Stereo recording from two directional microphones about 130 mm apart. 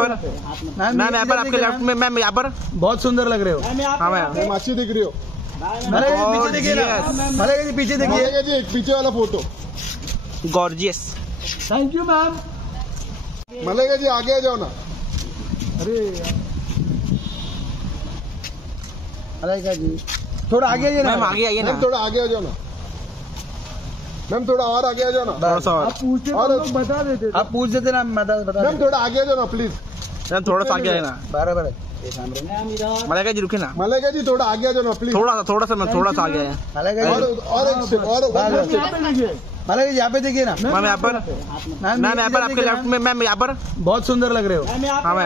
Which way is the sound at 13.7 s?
25° right (ahead or behind).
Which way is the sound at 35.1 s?
15° right (ahead or behind).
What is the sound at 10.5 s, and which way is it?
A man's voice, 10° right (ahead or behind).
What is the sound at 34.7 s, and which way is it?
Speech, 30° right (ahead or behind).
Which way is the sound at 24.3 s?
20° right (ahead or behind).